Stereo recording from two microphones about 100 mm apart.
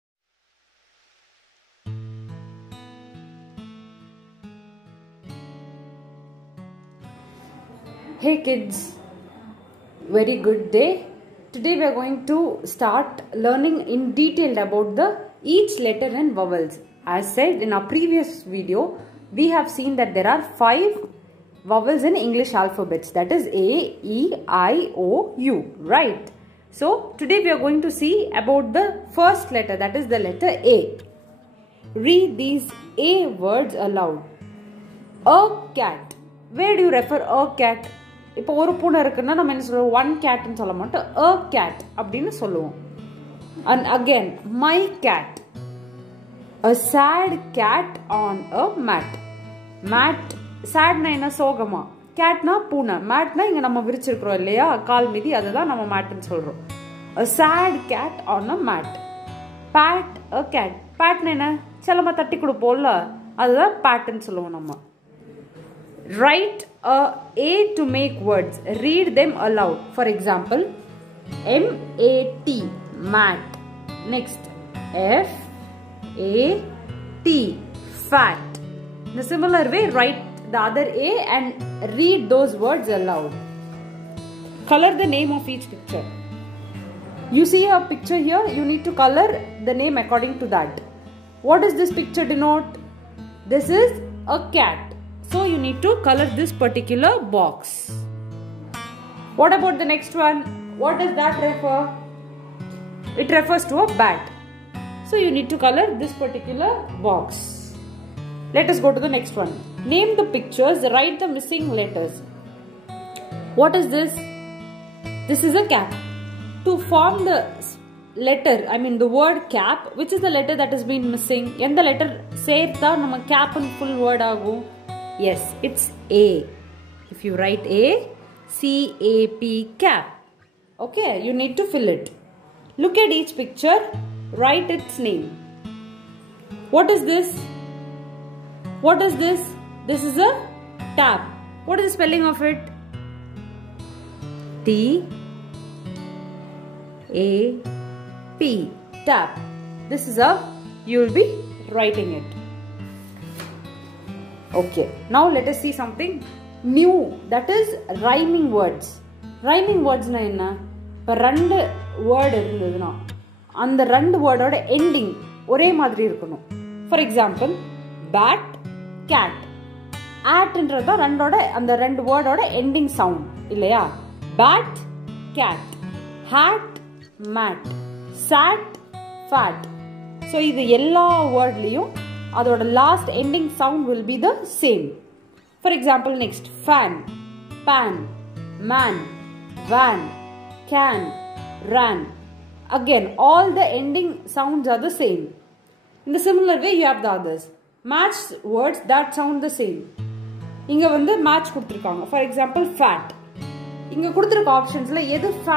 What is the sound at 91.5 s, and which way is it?
A woman's voice, 40° right (ahead or behind).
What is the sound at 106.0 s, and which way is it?
A woman's voice, centre (ahead or behind).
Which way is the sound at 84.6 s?
90° right.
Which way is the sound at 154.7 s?
40° right (ahead or behind).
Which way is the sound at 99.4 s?
40° right (ahead or behind).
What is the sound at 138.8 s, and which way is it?
A woman's voice, 65° right (ahead or behind).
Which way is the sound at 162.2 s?
Centre (ahead or behind).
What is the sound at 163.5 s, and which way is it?
A woman's voice, 40° right (ahead or behind).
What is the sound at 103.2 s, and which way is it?
A woman's voice, 30° right (ahead or behind).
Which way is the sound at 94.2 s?
45° right (ahead or behind).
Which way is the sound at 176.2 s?
55° right (ahead or behind).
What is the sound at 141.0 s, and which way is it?
Speech, 80° right.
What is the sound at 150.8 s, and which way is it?
Speech, 10° right (ahead or behind).